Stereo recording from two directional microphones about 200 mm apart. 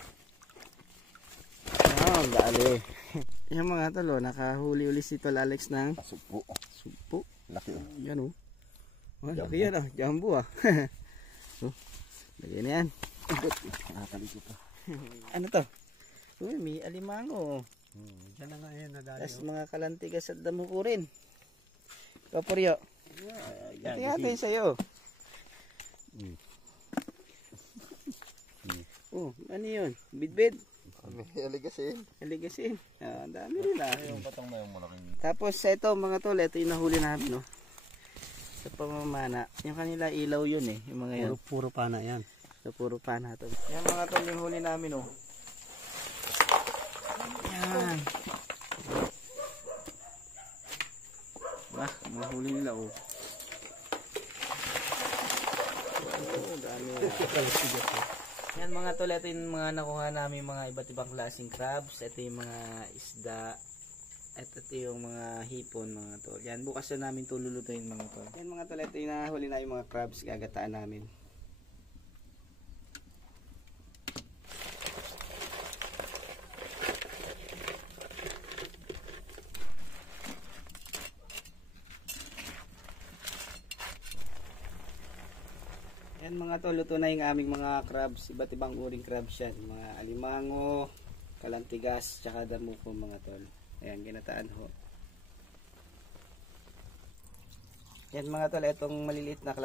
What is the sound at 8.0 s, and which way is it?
Speech, 20° left (ahead or behind).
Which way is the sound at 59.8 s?
10° left (ahead or behind).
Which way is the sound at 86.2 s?
25° left (ahead or behind).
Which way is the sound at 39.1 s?
5° left (ahead or behind).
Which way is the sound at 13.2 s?
5° left (ahead or behind).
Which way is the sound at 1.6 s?
15° left (ahead or behind).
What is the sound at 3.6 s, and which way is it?
Speech, 20° left (ahead or behind).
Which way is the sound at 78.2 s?
25° right (ahead or behind).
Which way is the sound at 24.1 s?
20° right (ahead or behind).